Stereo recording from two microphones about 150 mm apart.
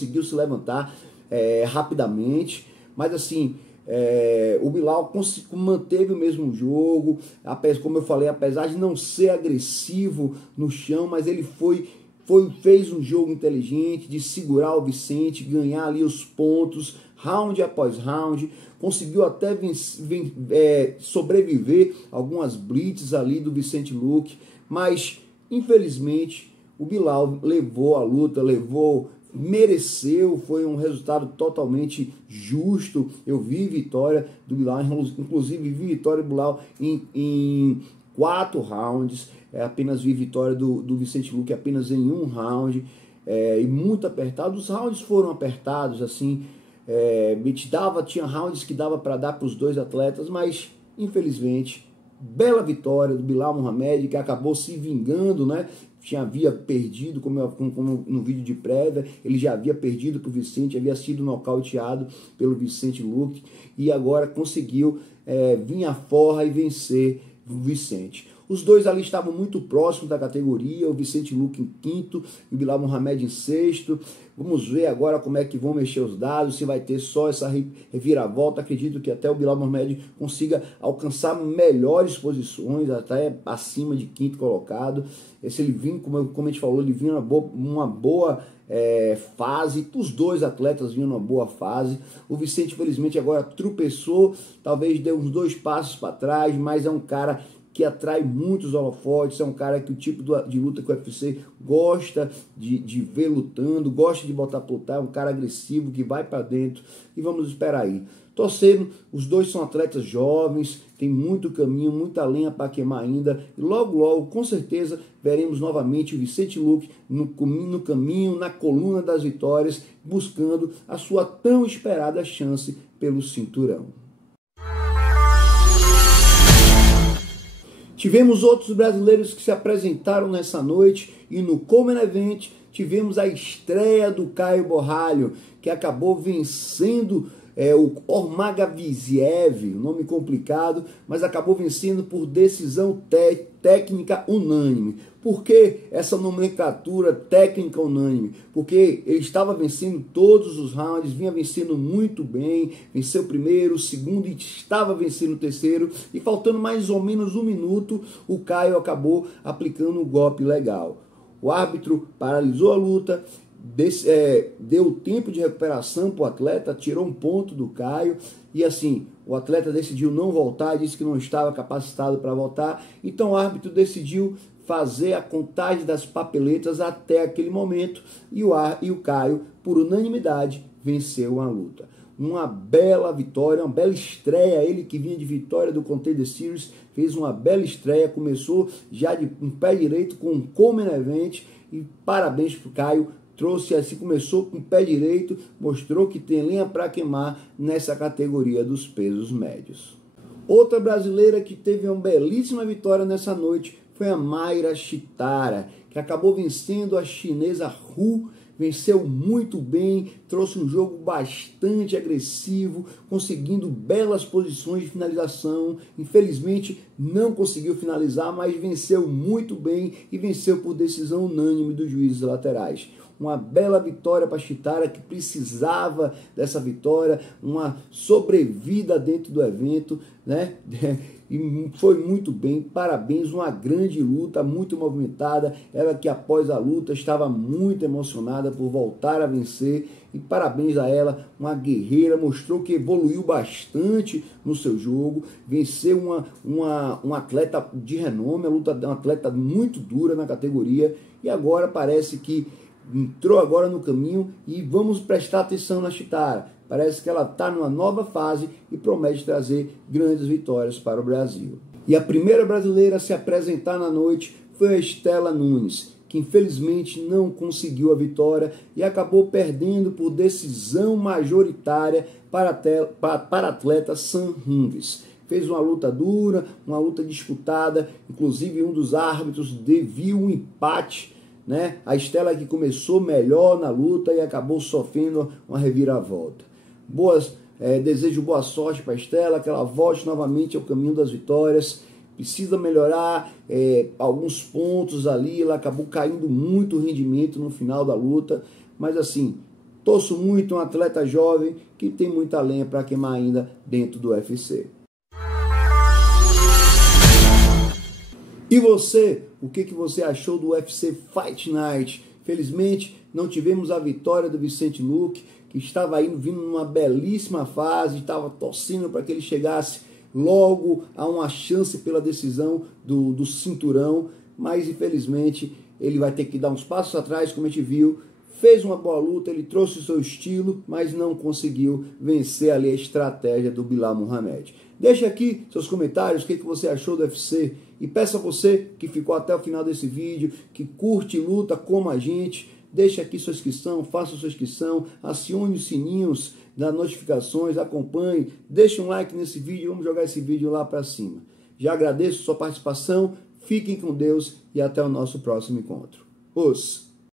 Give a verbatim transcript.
conseguiu se levantar é, rapidamente, mas assim, é, o Bilal manteve o mesmo jogo, como eu falei, apesar de não ser agressivo no chão, mas ele foi, foi, fez um jogo inteligente de segurar o Vicente, ganhar ali os pontos, round após round, conseguiu até vencer, ven, é, sobreviver algumas blitzes ali do Vicente Luque, mas infelizmente o Bilal levou a luta, levou, mereceu, foi um resultado totalmente justo. Eu vi vitória do Bilal, inclusive vi vitória do Bilal em, em quatro rounds, é, apenas vi vitória do, do Vicente Luque apenas em um round, é, e muito apertado. Os rounds foram apertados, assim, é, dava, tinha rounds que dava para dar para os dois atletas, mas infelizmente, bela vitória do Bilal Muhammad, que acabou se vingando, né? Tinha, havia perdido, como, eu, como no vídeo de prévia, ele já havia perdido para o Vicente, havia sido nocauteado pelo Vicente Luque, e agora conseguiu é, vir à forra e vencer o Vicente. Os dois ali estavam muito próximos da categoria, o Vicente Luque em quinto e o Bilal Muhammad em sexto. Vamos ver agora como é que vão mexer os dados, se vai ter só essa reviravolta. Acredito que até o Bilal Muhammad consiga alcançar melhores posições, até acima de quinto colocado. Se ele vinha, como, como a gente falou, ele vinha uma boa, uma boa é, fase, os dois atletas vinham numa boa fase. O Vicente, infelizmente, agora tropeçou, talvez deu uns dois passos para trás, mas é um cara que atrai muitos holofotes, é um cara que o tipo de luta que o U F C gosta de, de ver lutando, gosta de botar para lutar, é um cara agressivo que vai para dentro, e vamos esperar aí. Torcendo, os dois são atletas jovens, tem muito caminho, muita lenha para queimar ainda, e logo logo, com certeza, veremos novamente o Vicente Luque no, no caminho, na coluna das vitórias, buscando a sua tão esperada chance pelo cinturão. Tivemos outros brasileiros que se apresentaram nessa noite, e no Common Event tivemos a estreia do Caio Borralho, que acabou vencendo é, o Ormagaviziev, nome complicado, mas acabou vencendo por decisão técnica unânime. Por que essa nomenclatura técnica unânime? Porque ele estava vencendo todos os rounds, vinha vencendo muito bem, venceu o primeiro, o segundo e estava vencendo o terceiro, e faltando mais ou menos um minuto, o Caio acabou aplicando um golpe legal. O árbitro paralisou a luta, Des, é, deu tempo de recuperação para o atleta, tirou um ponto do Caio, e assim, o atleta decidiu não voltar, disse que não estava capacitado para voltar, então o árbitro decidiu fazer a contagem das papeletas até aquele momento, e o, e o Caio, por unanimidade, venceu a luta. Uma bela vitória, uma bela estreia. Ele que vinha de vitória do Contender Series, fez uma bela estreia, começou já de um pé direito com um Common Event, e parabéns para o Caio, trouxe assim, começou com o pé direito, mostrou que tem lenha para queimar nessa categoria dos pesos médios. Outra brasileira que teve uma belíssima vitória nessa noite foi a Mayra Shitara, que acabou vencendo a chinesa Hu. Venceu muito bem, trouxe um jogo bastante agressivo, conseguindo belas posições de finalização. Infelizmente não conseguiu finalizar, mas venceu muito bem e venceu por decisão unânime dos juízes laterais. Uma bela vitória para a Shitara, que precisava dessa vitória, uma sobrevida dentro do evento, né? E foi muito bem, parabéns, uma grande luta, muito movimentada. Ela que após a luta estava muito emocionada por voltar a vencer, e parabéns a ela, uma guerreira, mostrou que evoluiu bastante no seu jogo, venceu uma, uma, uma atleta de renome, uma, luta, uma atleta muito dura na categoria, e agora parece que entrou agora no caminho, e vamos prestar atenção na Shitara. Parece que ela está numa nova fase e promete trazer grandes vitórias para o Brasil. E a primeira brasileira a se apresentar na noite foi a Estela Nunes, que infelizmente não conseguiu a vitória e acabou perdendo por decisão majoritária para, para, para a atleta Sam Hingis. Fez uma luta dura, uma luta disputada, inclusive um dos árbitros viu um empate, né? A Estela que começou melhor na luta e acabou sofrendo uma reviravolta. Boas, é, desejo boa sorte para a Estela, que ela volte novamente ao caminho das vitórias. Precisa melhorar é, alguns pontos ali, ela acabou caindo muito o rendimento no final da luta, mas assim, torço muito, um atleta jovem que tem muita lenha para queimar ainda dentro do U F C. E você, o que, que você achou do U F C Fight Night? Felizmente não tivemos a vitória do Vicente Luque, que estava indo, vindo numa belíssima fase, estava torcendo para que ele chegasse logo a uma chance pela decisão do, do cinturão, mas infelizmente ele vai ter que dar uns passos atrás, como a gente viu. Fez uma boa luta, ele trouxe o seu estilo, mas não conseguiu vencer ali a estratégia do Bilal Muhammad. Deixa aqui seus comentários, o que, que você achou do U F C, e peço a você que ficou até o final desse vídeo, que curte e luta como a gente, deixa aqui sua inscrição, faça sua inscrição, acione os sininhos das notificações, acompanhe, deixe um like nesse vídeo, vamos jogar esse vídeo lá para cima. Já agradeço sua participação, fiquem com Deus e até o nosso próximo encontro. Os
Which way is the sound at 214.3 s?
5° right (ahead or behind).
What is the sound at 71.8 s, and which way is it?
Speech, 5° right (ahead or behind).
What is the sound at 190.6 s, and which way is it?
Speech, 5° right (ahead or behind).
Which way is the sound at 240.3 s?
5° right (ahead or behind).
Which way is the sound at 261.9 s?
5° right (ahead or behind).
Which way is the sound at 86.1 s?
5° right (ahead or behind).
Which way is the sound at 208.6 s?
10° right (ahead or behind).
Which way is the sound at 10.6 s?
5° right (ahead or behind).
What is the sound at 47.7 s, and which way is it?
Speech, 5° right (ahead or behind).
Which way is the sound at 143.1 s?
5° right (ahead or behind).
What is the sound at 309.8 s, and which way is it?
Speech, 5° right (ahead or behind).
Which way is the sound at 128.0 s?
10° right (ahead or behind).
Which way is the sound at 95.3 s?
5° right (ahead or behind).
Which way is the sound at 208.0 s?
30° right (ahead or behind).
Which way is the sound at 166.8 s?
5° right (ahead or behind).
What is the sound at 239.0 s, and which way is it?
Speech, 10° right (ahead or behind).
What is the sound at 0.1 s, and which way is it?
A man's voice, 10° right (ahead or behind).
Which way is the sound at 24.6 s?
5° right (ahead or behind).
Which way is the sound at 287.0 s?
5° right (ahead or behind).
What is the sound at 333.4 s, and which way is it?
Speech, 5° right (ahead or behind).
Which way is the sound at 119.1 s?
5° right (ahead or behind).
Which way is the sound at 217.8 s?
5° right (ahead or behind).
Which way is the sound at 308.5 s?
5° right (ahead or behind).